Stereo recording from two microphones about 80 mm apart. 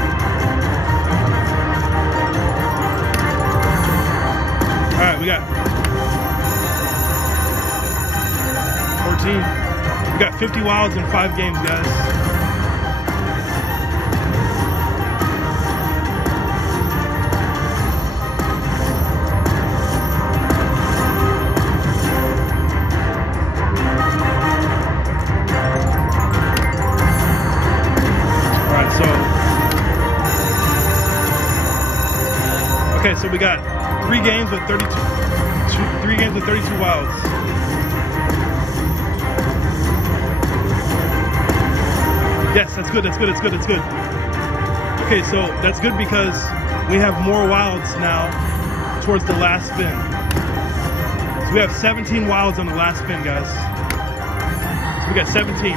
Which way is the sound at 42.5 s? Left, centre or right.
Left.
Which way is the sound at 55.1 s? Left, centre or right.
Left.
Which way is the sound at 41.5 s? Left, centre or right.
Right.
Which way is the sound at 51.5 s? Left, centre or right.
Left.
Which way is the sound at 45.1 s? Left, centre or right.
Left.